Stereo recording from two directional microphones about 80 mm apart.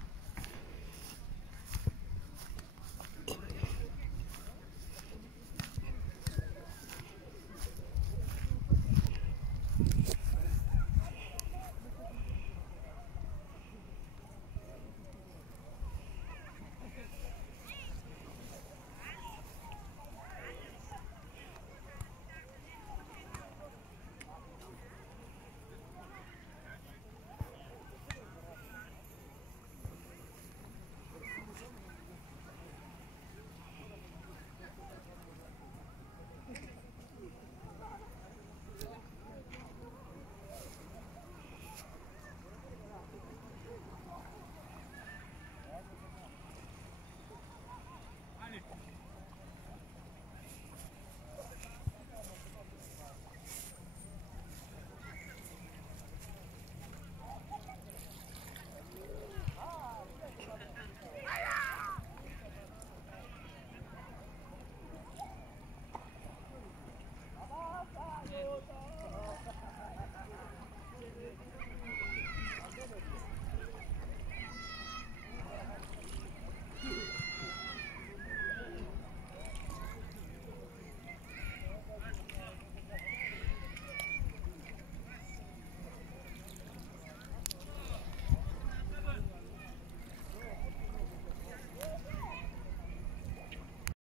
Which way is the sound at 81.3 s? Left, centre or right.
Left.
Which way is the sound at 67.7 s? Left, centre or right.
Centre.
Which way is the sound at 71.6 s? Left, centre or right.
Left.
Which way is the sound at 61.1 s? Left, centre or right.
Centre.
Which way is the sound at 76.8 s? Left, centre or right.
Left.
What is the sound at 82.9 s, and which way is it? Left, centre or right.
Horse, left.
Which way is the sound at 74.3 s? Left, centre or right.
Left.